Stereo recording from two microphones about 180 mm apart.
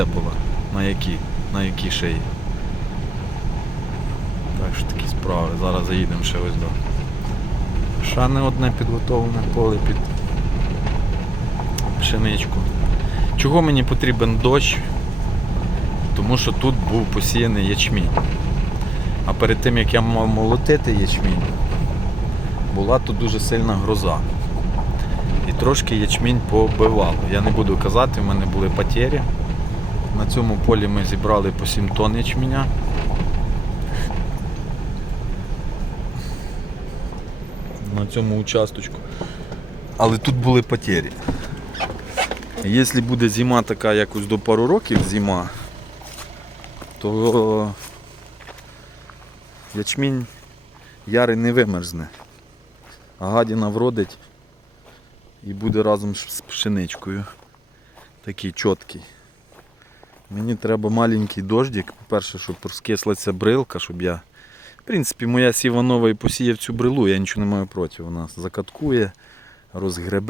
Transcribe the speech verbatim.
була. На якій? На якій шиї. Так що такі справи. Зараз заїдемо ще ось до. Ще не одне підготовлене поле під пшеничку. Чого мені потрібен дощ? Тому що тут був посіяний ячмінь. А перед тим, як я мав молотити ячмінь, була тут дуже сильна гроза. І трошки ячмінь побивало. Я не буду казати, в мене були потері. На цьому полі ми зібрали по сім тонн ячменя. На цьому участочку. Але тут були потері. Якщо буде зима така, якось до пару років зима, то ячмінь ярий не вимерзне. А гадіна вродить і буде разом з пшеничкою. Такий чіткий. Мені треба маленький дождик. По-перше, щоб розкислася брилка, щоб я... В принципі, моя сіва нова і посіяв цю брилу, я нічого не маю проти. Вона закаткує, розгребе.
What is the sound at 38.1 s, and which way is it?
Speech, 35° right (ahead or behind).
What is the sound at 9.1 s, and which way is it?
Speech, 25° left (ahead or behind).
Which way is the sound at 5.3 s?
5° left (ahead or behind).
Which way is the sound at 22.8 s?
25° left (ahead or behind).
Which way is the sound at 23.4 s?
20° left (ahead or behind).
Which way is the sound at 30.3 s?
25° left (ahead or behind).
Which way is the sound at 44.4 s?
15° left (ahead or behind).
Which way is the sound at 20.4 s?
20° left (ahead or behind).